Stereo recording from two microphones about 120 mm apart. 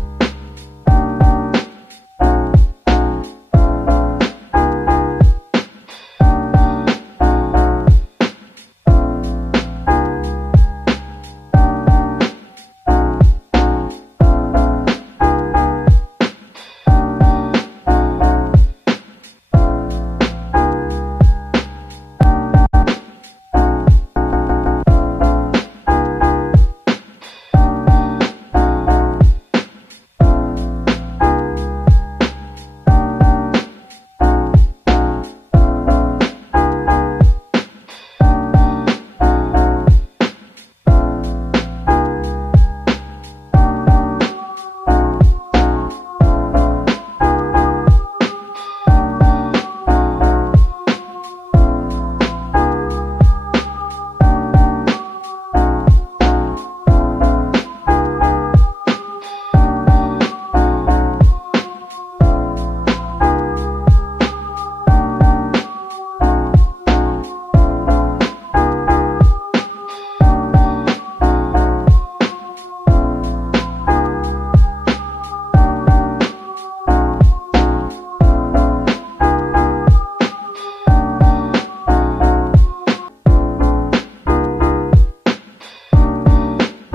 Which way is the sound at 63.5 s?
15° right (ahead or behind).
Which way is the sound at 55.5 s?
20° left (ahead or behind).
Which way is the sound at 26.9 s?
Centre (ahead or behind).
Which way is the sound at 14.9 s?
Centre (ahead or behind).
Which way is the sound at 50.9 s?
Centre (ahead or behind).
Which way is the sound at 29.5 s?
Centre (ahead or behind).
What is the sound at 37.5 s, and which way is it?
Music, centre (ahead or behind).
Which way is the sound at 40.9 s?
15° left (ahead or behind).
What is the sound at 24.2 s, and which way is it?
Music, 25° left (ahead or behind).